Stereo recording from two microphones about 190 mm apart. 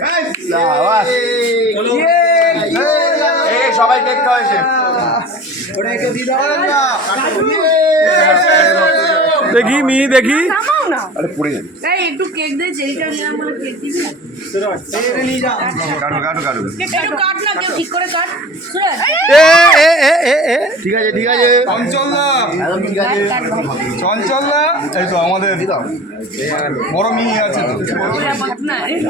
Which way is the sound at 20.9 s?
45° right (ahead or behind).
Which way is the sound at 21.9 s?
65° left (ahead or behind).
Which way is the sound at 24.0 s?
40° left (ahead or behind).